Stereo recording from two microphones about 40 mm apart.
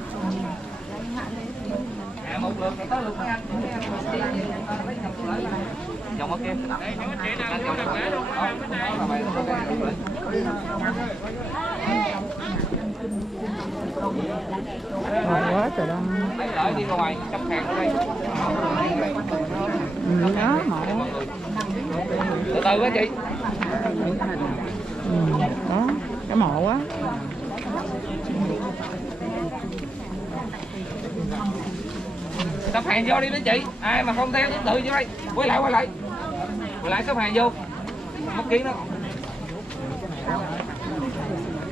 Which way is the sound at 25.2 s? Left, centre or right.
Left.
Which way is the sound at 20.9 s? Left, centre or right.
Left.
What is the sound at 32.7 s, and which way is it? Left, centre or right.
Speech, left.